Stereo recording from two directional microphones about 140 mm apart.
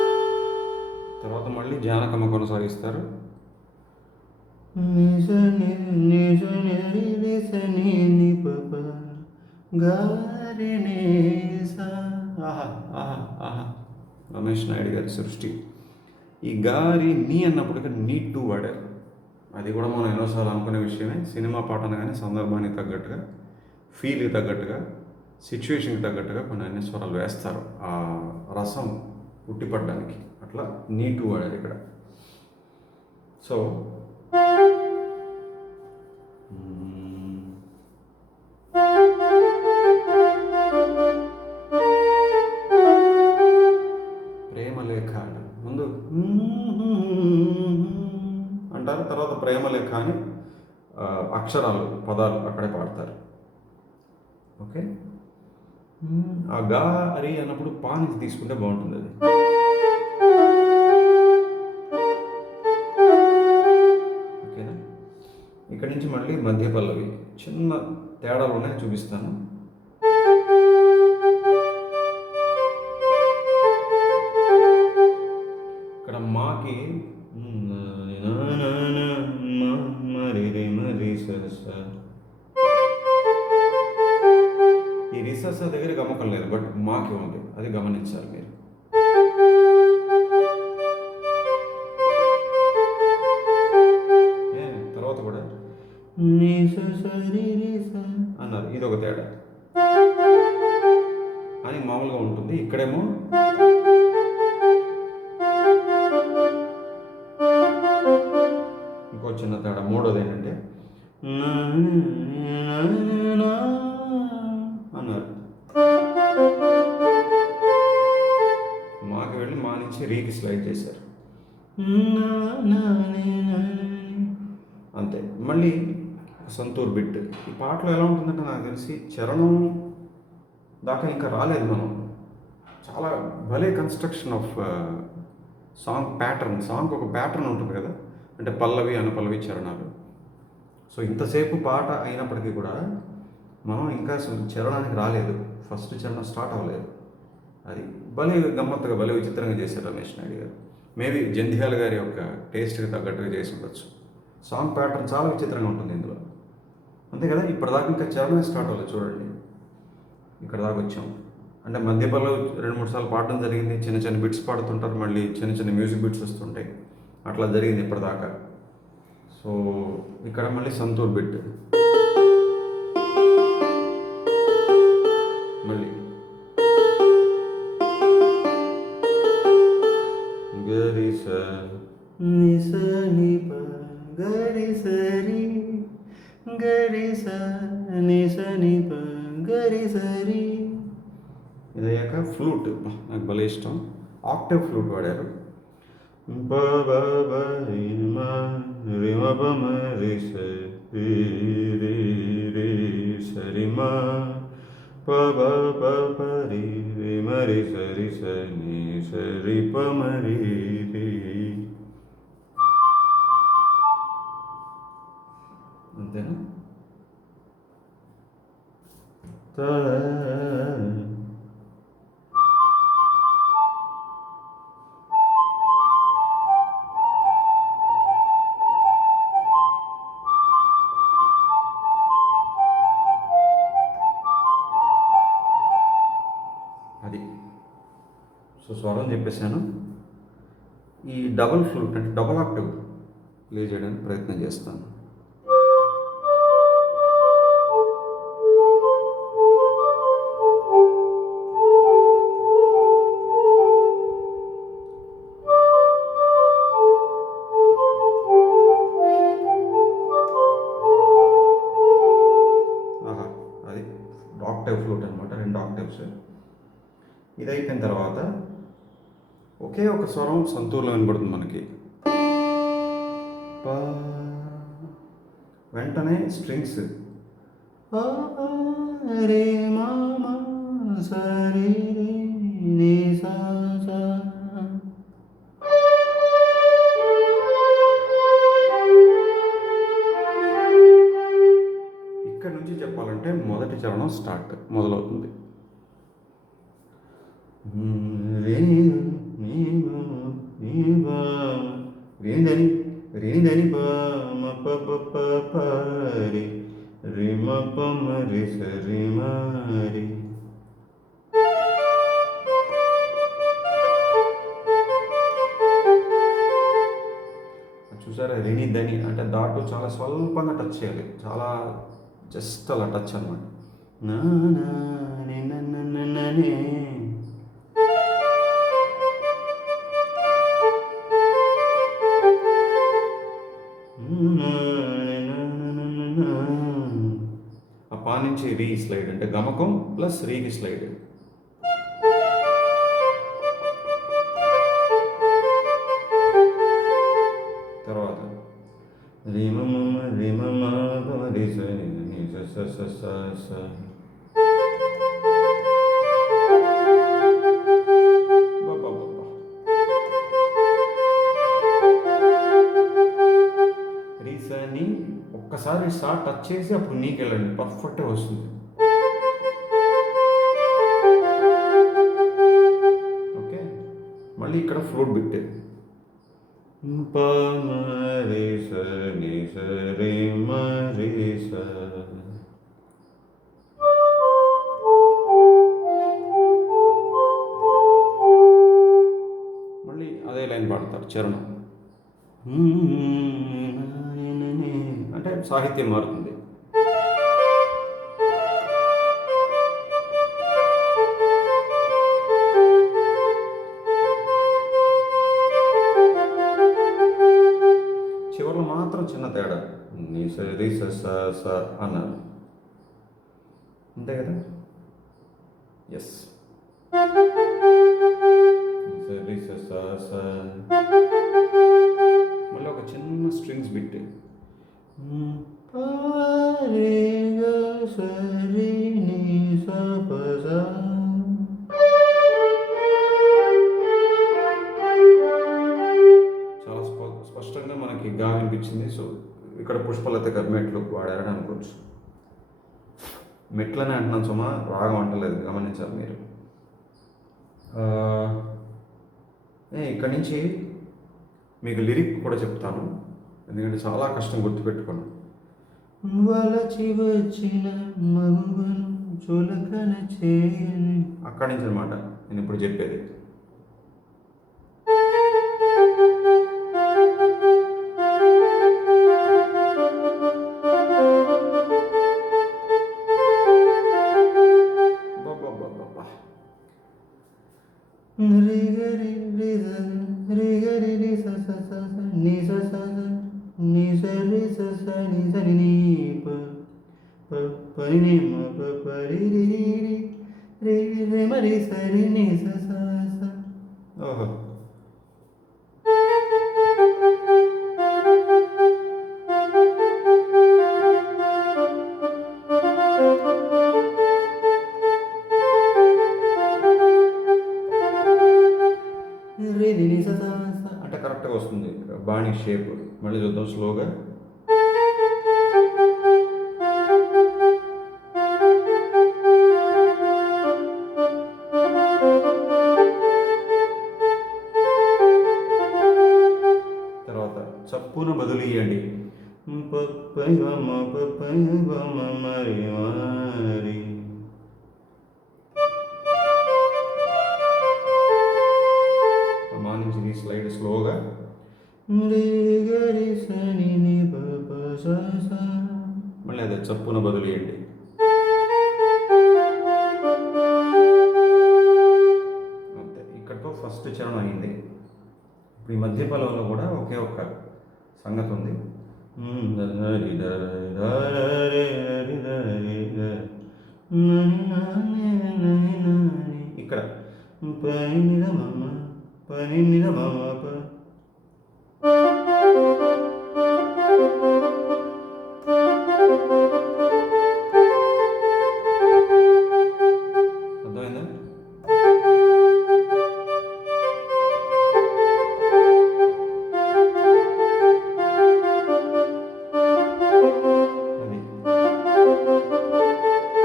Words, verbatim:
తర్వాత మళ్ళీ జానకమ్మ కొనసాగిస్తారు. నిజ నిజ ని పప గారి నిసా. ఆహా ఆహా ఆహా రమేష్ నాయుడు గారి సృష్టి. ఈ గారి నీ అన్నప్పటికీ నీడ్ టు వాడారు. అది కూడా మనం ఎన్నోసార్లు అనుకునే విషయమే. సినిమా పాట అనగానే సందర్భానికి తగ్గట్టుగా, ఫీల్కి తగ్గట్టుగా, సిచ్యువేషన్కి తగ్గట్టుగా కొన్ని అన్ని స్వరాలు వేస్తారు ఆ రసం ఉట్టిపడడానికి. అట్లా నీడ్ టు వాడారు ఇక్కడ. సో ప్రేమలేఖ ముందు అంటారు, తర్వాత ప్రేమలేఖ అని అక్షరాలు పదాలు అక్కడే పాడతారు. ఓకే, ఆ గా అరి అన్నప్పుడు పా నుంచి తీసుకుంటే బాగుంటుంది. అది ఓకేనా. ఇక్కడి నుంచి మళ్ళీ మధ్య పల్లవి చిన్న తేడాలు ఉన్నాయి, చూపిస్తాను. ఇక్కడ మాకి ఈ రిసర్స దగ్గర గమకం లేదు, బట్ మాకి ఉంది, అది గమనించాలి మీరు. తర్వాత కూడా అన్నారు, ఇది ఒక తేడా అని మామూలుగా ఉంటుంది. ఇక్కడేమో ఇంకో చిన్న తేడా. మూడోది ఏంటంటే అన్నారు, మాకి వెళ్ళి మా నుంచి రీకి స్లైడ్ చేశారు అంతే. మళ్ళీ సంతూర్ బిట్. ఈ పాటలో ఎలా ఉంటుందంటే నాకు తెలిసి చరణం దాకా ఇంకా రాలేదు మనం. చాలా భలే construction of song pattern. Song ఒక ప్యాటర్న్ ఉంటుంది కదా, అంటే పల్లవి అనుపల్లవి చరణాలు. సో ఇంతసేపు పాట అయినప్పటికీ కూడా మనం ఇంకా చరణానికి రాలేదు, ఫస్ట్ చరణం స్టార్ట్ అవ్వలేదు. అది భలే గమ్మత్తుగా భలే విచిత్రంగా చేశారు రమేష్ నాయుడు గారు. మేబీ జంధ్యాల గారి యొక్క టేస్ట్కి తగ్గట్టుగా చేసి ఉండొచ్చు. సాంగ్ ప్యాటర్న్ చాలా విచిత్రంగా ఉంటుంది ఇందులో. అంతే కదా. ఇప్పటిదాకా ఇంకా చరణమే స్టార్ట్ అవ్వలేదు చూడండి, ఇక్కడ దాకా వచ్చాం. అంటే మధ్యపల్లో రెండు మూడు సార్లు పాడడం జరిగింది, చిన్న చిన్న బిట్స్ పాడుతుంటారు, మళ్ళీ చిన్న చిన్న మ్యూజిక్ బిట్స్ వస్తుంటాయి, అట్లా జరిగింది ఇప్పటిదాకా. సో ఇక్కడ మళ్ళీ సంతూర్ బిట్, మళ్ళీ గరి స ని స ని ప గరి స రి గరి స ని స ని ప గరి స రి. ఇది అయ్యాక ఫ్లూట్, నాకు భలే ఇష్టం, ఆక్టేవ్ ఫ్లూట్ వాడారు. ప బ బ రి మ రి మ ప మ రి స రి రి రి స రి మ ప బ ప ప రి రి మ రి స రి స ని స రి ప మ రి రి. అంతేనా. అది సో స్వరం చెప్పేశాను. ఈ డబుల్ ఫ్లూట్ అంటే డబుల్ ఆక్టేవ్ ప్లే చేయడానికి ప్రయత్నం చేస్తాను. ఆహా, అది ఆక్టేవ్ ఫ్లూట్ అనమాట, రెండు ఆక్టేవ్స్. ఇది అయిపోయిన తర్వాత ఒకే ఒక స్వరం సంతూర్లో వినబడుతుంది మనకి. వెంటనే స్ట్రింగ్స్ రే మామా సరే నీ సా సా. ఇక్కడ నుంచి చెప్పాలంటే మొదటి చరణం స్టార్ట్ మొదలవుతుంది. రేని రేని ప మ ప ప ప ప రి రి మ ప మ రి స రి మ రి. చూసారా రిని దని అంటే దాటు చాలా స్వల్పంగా టచ్ చేయాలి, చాలా జస్ట్ అలా టచ్ అనమాట. ఆ పా నుంచి రీ స్లైడ్ అంటే గమకం ప్లస్ రీకి స్లైడ్. తర్వాత రిమమ రిమమ రి స ని స స స స. రి స ని ఒక్కసారి సా టచ్ చేసి అప్పుడు నీకు వెళ్ళండి, పర్ఫెక్ట్గా వస్తుంది. ఓకే, మళ్ళీ ఇక్కడ ఫ్లూట్ బిట్ ప మ రి స ని స రి మ రి స. మళ్ళీ అదే లైన్ పాడతారు చరణం, అంటే సాహిత్యం మారుతుంది. చివరిలో మాత్రం చిన్న తేడా, ని స రి స స స అన్నారు, అంతే కదా. ఎస్, ని స రి స స స. మళ్ళీ ఒక చిన్న స్ట్రింగ్స్ బిట్, చాలా స్పష్టంగా మనకి గా వినిపించింది. సో ఇక్కడ పుష్పలత గారు మెట్లు వాడారని అనుకోవచ్చు. మెట్లని అంటున్నాను సుమా, రాగం అంటలేదు, గమనించాలి మీరు. ఇక్కడి నుంచి మీకు లిరిక్ కూడా చెప్తాను, ఎందుకంటే చాలా కష్టం గుర్తుపెట్టుకోను. వలచి వచ్చిన మగువను చులకన చేయని, అక్కడి నుంచి అనమాట నేను ఇప్పుడు చెప్పేది. ఓహో, అంటే కరెక్ట్గా వస్తుంది బాణి షేప్. మళ్ళీ చూద్దాం స్లోగా. తర్వాత చప్పున బదులియండి, మానించి స్లైడ్ స్లోగా. మళ్ళీ అదే చప్పున బదులియండి. అంతే, ఇక్కడతో ఫస్ట్ చరణం అయింది. ఇప్పుడు ఈ మధ్య పలంలో కూడా ఒకే ఒక్క సంగతి ఉంది. ఇక్కడ పని మీద మమ్మ పని మీద మమ్మ అర్థమైందా?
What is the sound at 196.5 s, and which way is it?
Mantra, 25° left (ahead or behind).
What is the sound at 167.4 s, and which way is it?
Speech, 15° left (ahead or behind).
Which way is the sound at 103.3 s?
15° right (ahead or behind).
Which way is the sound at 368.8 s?
15° right (ahead or behind).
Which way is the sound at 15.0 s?
30° left (ahead or behind).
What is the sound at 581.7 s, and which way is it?
Music, 15° right (ahead or behind).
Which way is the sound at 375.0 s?
45° left (ahead or behind).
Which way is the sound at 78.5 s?
55° left (ahead or behind).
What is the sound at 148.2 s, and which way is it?
A man's voice, 25° left (ahead or behind).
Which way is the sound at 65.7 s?
45° left (ahead or behind).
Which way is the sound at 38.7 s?
15° right (ahead or behind).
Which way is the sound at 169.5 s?
25° left (ahead or behind).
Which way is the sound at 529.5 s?
25° left (ahead or behind).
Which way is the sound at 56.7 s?
45° left (ahead or behind).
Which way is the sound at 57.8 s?
55° left (ahead or behind).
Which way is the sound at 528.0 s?
25° left (ahead or behind).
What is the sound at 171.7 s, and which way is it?
Music, 15° right (ahead or behind).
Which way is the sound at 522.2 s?
15° right (ahead or behind).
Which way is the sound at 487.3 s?
25° left (ahead or behind).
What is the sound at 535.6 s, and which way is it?
Music, 15° right (ahead or behind).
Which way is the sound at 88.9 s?
15° right (ahead or behind).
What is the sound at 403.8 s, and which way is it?
Music, 15° right (ahead or behind).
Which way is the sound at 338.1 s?
55° left (ahead or behind).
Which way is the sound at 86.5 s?
55° left (ahead or behind).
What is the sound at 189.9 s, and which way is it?
Mantra, 25° left (ahead or behind).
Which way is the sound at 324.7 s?
30° left (ahead or behind).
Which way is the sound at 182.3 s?
15° left (ahead or behind).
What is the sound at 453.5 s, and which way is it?
Speech, 25° left (ahead or behind).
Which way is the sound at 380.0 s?
35° left (ahead or behind).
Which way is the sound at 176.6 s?
15° right (ahead or behind).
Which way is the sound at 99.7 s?
15° right (ahead or behind).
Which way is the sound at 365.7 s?
50° left (ahead or behind).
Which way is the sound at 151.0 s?
Centre (ahead or behind).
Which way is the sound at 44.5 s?
40° left (ahead or behind).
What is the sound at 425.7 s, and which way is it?
Female singing, 30° left (ahead or behind).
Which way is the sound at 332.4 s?
15° right (ahead or behind).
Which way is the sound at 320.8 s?
15° left (ahead or behind).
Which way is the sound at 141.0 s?
20° left (ahead or behind).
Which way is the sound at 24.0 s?
5° right (ahead or behind).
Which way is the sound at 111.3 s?
40° left (ahead or behind).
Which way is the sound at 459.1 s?
15° left (ahead or behind).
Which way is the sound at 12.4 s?
5° right (ahead or behind).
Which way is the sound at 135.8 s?
5° left (ahead or behind).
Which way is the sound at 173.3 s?
15° right (ahead or behind).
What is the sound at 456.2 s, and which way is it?
Speech, 25° left (ahead or behind).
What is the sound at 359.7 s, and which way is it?
Music, 15° right (ahead or behind).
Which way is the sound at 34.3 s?
15° right (ahead or behind).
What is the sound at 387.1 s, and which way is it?
Music, 15° right (ahead or behind).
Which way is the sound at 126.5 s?
60° left (ahead or behind).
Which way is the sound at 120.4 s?
50° left (ahead or behind).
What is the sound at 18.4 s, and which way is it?
A man's voice, 15° left (ahead or behind).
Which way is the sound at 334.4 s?
30° left (ahead or behind).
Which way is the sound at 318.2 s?
35° left (ahead or behind).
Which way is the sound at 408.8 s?
25° left (ahead or behind).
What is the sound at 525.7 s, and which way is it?
Flute, 15° right (ahead or behind).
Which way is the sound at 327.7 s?
15° right (ahead or behind).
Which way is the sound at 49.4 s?
30° left (ahead or behind).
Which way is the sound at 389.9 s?
40° left (ahead or behind).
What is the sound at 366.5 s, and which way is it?
Speech, 45° left (ahead or behind).